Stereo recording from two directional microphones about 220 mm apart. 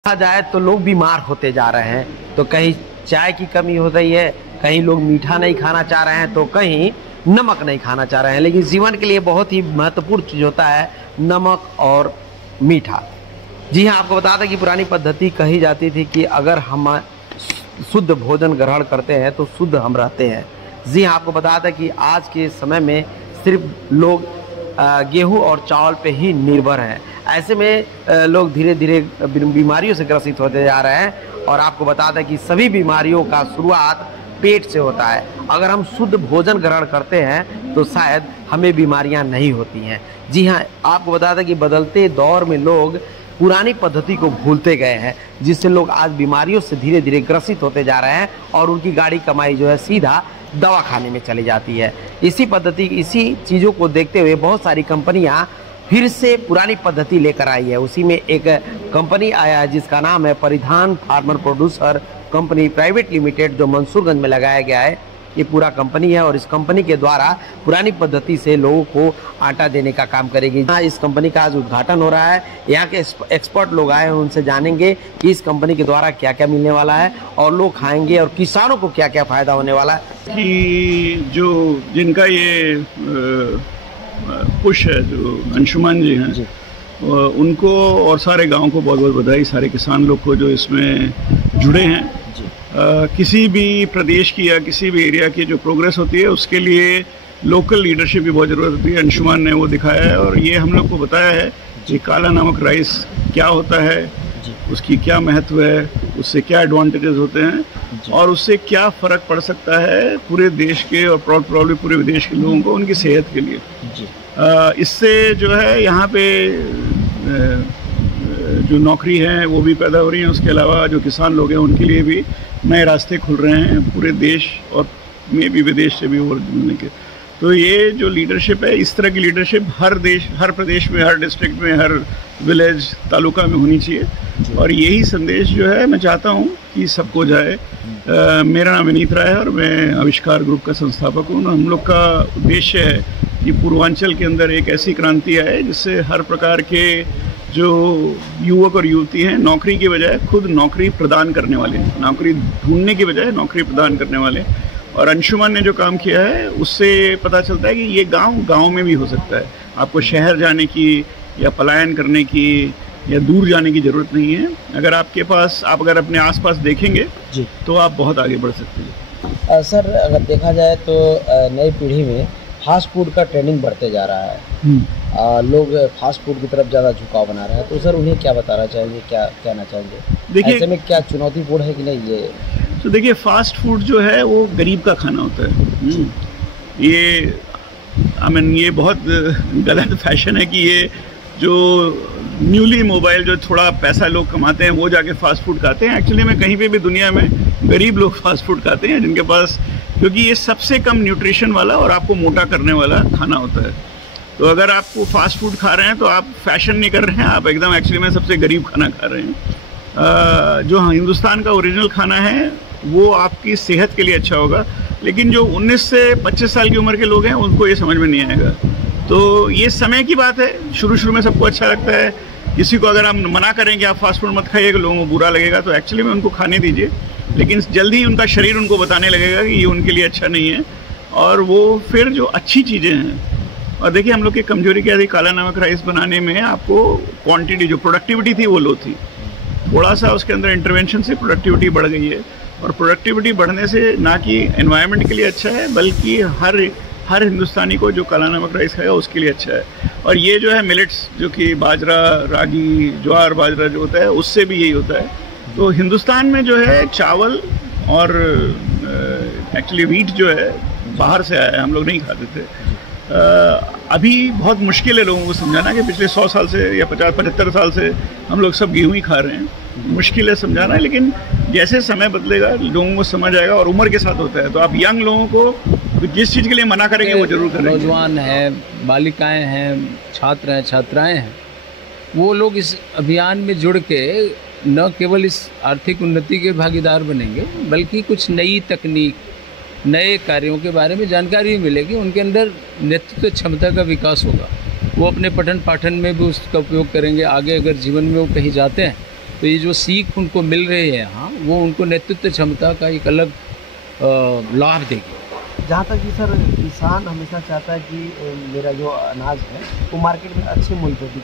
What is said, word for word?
जाए तो लोग बीमार होते जा रहे हैं। तो कहीं चाय की कमी हो रही है, कहीं लोग मीठा नहीं खाना चाह रहे हैं, तो कहीं नमक नहीं खाना चाह रहे हैं। लेकिन जीवन के लिए बहुत ही महत्वपूर्ण चीज़ होता है नमक और मीठा। जी हाँ, आपको बता दें कि पुरानी पद्धति कही जाती थी कि अगर हम शुद्ध भोजन ग्रहण करते हैं तो शुद्ध हम रहते हैं। जी हाँ, आपको बता दें कि आज के समय में सिर्फ लोग गेहूं और चावल पे ही निर्भर हैं। ऐसे में लोग धीरे धीरे बीमारियों से ग्रसित होते जा रहे हैं। और आपको बता दें कि सभी बीमारियों का शुरुआत पेट से होता है। अगर हम शुद्ध भोजन ग्रहण करते हैं तो शायद हमें बीमारियां नहीं होती हैं। जी हाँ, आपको बता दें कि बदलते दौर में लोग पुरानी पद्धति को भूलते गए हैं, जिससे लोग आज बीमारियों से धीरे धीरे ग्रसित होते जा रहे हैं और उनकी गाड़ी कमाई जो है सीधा दवा खाने में चली जाती है। इसी पद्धति इसी चीज़ों को देखते हुए बहुत सारी कंपनियां फिर से पुरानी पद्धति लेकर आई है। उसी में एक कंपनी आया है जिसका नाम है परिधान farmer producer company private limited, जो मंसूरगंज में लगाया गया है। ये पूरा कंपनी है और इस कंपनी के द्वारा पुरानी पद्धति से लोगों को आटा देने का काम करेगी। हाँ, इस कंपनी का आज उद्घाटन हो रहा है। यहाँ के एक्सपर्ट लोग आए हैं, उनसे जानेंगे कि इस कंपनी के द्वारा क्या क्या मिलने वाला है और लोग खाएंगे और किसानों को क्या क्या फायदा होने वाला है। कि जो जिनका ये पुश है, जो अंशुमान जी हैं, उनको और सारे गाँव को बहुत बहुत बधाई, सारे किसान लोग को जो इसमें जुड़े हैं। Uh, किसी भी प्रदेश की या किसी भी एरिया की जो प्रोग्रेस होती है उसके लिए लोकल लीडरशिप की बहुत ज़रूरत होती है। अंशुमान ने वो दिखाया है और ये हम लोग को बताया है कि काला नमक राइस क्या होता है, उसकी क्या महत्व है, उससे क्या एडवांटेजेस होते हैं और उससे क्या फ़र्क पड़ सकता है पूरे देश के और प्रॉब्लम पूरे विदेश के लोगों को उनकी सेहत के लिए। uh, इससे जो है यहाँ पे uh, जो नौकरी है वो भी पैदा हो रही है। उसके अलावा जो किसान लोग हैं उनके लिए भी नए रास्ते खुल रहे हैं पूरे देश और में भी विदेश से भी और जुड़ने के। तो ये जो लीडरशिप है, इस तरह की लीडरशिप हर देश हर प्रदेश में, हर डिस्ट्रिक्ट में, हर विलेज तालुका में होनी चाहिए। और यही संदेश जो है मैं चाहता हूँ कि सबको जाए। आ, मेरा नाम विनीत राय है और मैं आविष्कार ग्रुप का संस्थापक हूँ। हम लोग का उद्देश्य है कि पूर्वांचल के अंदर एक ऐसी क्रांति आए जिससे हर प्रकार के जो युवक और युवती हैं नौकरी के बजाय खुद नौकरी प्रदान करने वाले, नौकरी ढूंढने के बजाय नौकरी प्रदान करने वाले। और अंशुमान ने जो काम किया है उससे पता चलता है कि ये गांव गांव में भी हो सकता है। आपको शहर जाने की या पलायन करने की या दूर जाने की ज़रूरत नहीं है। अगर आपके पास आप अगर अपने आसपास देखेंगे जी तो आप बहुत आगे बढ़ सकते हैं। सर अगर देखा जाए तो नई पीढ़ी में फास्ट फूड का ट्रेंडिंग बढ़ते जा रहा है, आ, लोग फास्ट फूड की तरफ ज़्यादा झुकाव बना रहे हैं, तो सर उन्हें क्या बताना चाहेंगे, क्या कहना चाहेंगे? देखिए ऐसे में क्या चुनौतीपूर्ण है कि नहीं ये? तो देखिए फास्ट फूड जो है वो गरीब का खाना होता है। ये आई मीन ये बहुत गलत फैशन है कि ये जो न्यूली मोबाइल जो थोड़ा पैसा लोग कमाते हैं वो जाके फास्ट फूड खाते हैं। एक्चुअली में कहीं पे भी दुनिया में गरीब लोग फास्ट फूड खाते हैं जिनके पास, क्योंकि ये सबसे कम न्यूट्रिशन वाला और आपको मोटा करने वाला खाना होता है। तो अगर आपको फास्ट फूड खा रहे हैं तो आप फैशन नहीं कर रहे हैं, आप एकदम एक्चुअली में सबसे गरीब खाना खा रहे हैं। आ, जो हिंदुस्तान का ओरिजिनल खाना है वो आपकी सेहत के लिए अच्छा होगा, लेकिन जो उन्नीस से पच्चीस साल की उम्र के लोग हैं उनको ये समझ में नहीं आएगा। तो ये समय की बात है, शुरू शुरू में सबको अच्छा लगता है। किसी को अगर आप मना करें कि आप फास्ट फूड मत खाइएगा, लोगों को बुरा लगेगा, तो एक्चुअली में उनको खाने दीजिए, लेकिन जल्दी उनका शरीर उनको बताने लगेगा कि ये उनके लिए अच्छा नहीं है, और वो फिर जो अच्छी चीज़ें हैं। और देखिए हम लोग की कमजोरी क्या थी, काला नमक राइस बनाने में आपको क्वांटिटी जो प्रोडक्टिविटी थी वो लो थी। थोड़ा सा उसके अंदर इंटरवेंशन से प्रोडक्टिविटी बढ़ गई है, और प्रोडक्टिविटी बढ़ने से ना कि एनवायरनमेंट के लिए अच्छा है, बल्कि हर हर हिंदुस्तानी को जो काला नमक राइस खाएगा उसके लिए अच्छा है। और ये जो है मिलेट्स, जो कि बाजरा, रागी, ज्वार बाजरा जो होता है, उससे भी यही होता है। तो हिंदुस्तान में जो है चावल और एक्चुअली वीट जो है बाहर से आया है, हम लोग नहीं खाते थे। आ, अभी बहुत मुश्किल है लोगों को समझाना कि पिछले सौ साल से या पचास पचहत्तर साल से हम लोग सब गेहूँ ही खा रहे हैं। मुश्किल है समझाना, लेकिन जैसे समय बदलेगा लोगों को समझ आएगा, और उम्र के साथ होता है। तो आप यंग लोगों को जिस चीज़ के लिए मना करेंगे वो जरूर करेंगे। नौजवान हैं, बालिकाएं हैं, छात्र हैं, छात्राएं हैं, वो लोग इस अभियान में जुड़ के न केवल इस आर्थिक उन्नति के भागीदार बनेंगे, बल्कि कुछ नई तकनीक, नए कार्यों के बारे में जानकारी मिलेगी, उनके अंदर नेतृत्व क्षमता का विकास होगा। वो अपने पठन पाठन में भी उसका उपयोग करेंगे। आगे अगर जीवन में वो कहीं जाते हैं तो ये जो सीख उनको मिल रही है यहाँ, वो उनको नेतृत्व क्षमता का एक अलग लाभ देगी। जहाँ तक कि सर किसान हमेशा चाहता है कि मेरा जो अनाज है वो मार्केट में अच्छे मूल्य पर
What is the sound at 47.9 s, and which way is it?
A man's voice, 55° right (ahead or behind).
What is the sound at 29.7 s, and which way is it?
A man's voice, 50° right (ahead or behind).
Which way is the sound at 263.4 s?
60° right (ahead or behind).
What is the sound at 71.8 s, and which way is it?
Speech, 45° right (ahead or behind).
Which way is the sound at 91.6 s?
50° right (ahead or behind).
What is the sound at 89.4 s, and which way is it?
Speech, 50° right (ahead or behind).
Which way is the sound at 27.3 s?
55° right (ahead or behind).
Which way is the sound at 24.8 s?
50° right (ahead or behind).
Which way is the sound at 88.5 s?
80° right.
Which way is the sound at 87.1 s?
80° right.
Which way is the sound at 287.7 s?
50° right (ahead or behind).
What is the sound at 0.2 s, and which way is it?
A man's voice, 50° right (ahead or behind).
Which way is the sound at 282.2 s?
55° right (ahead or behind).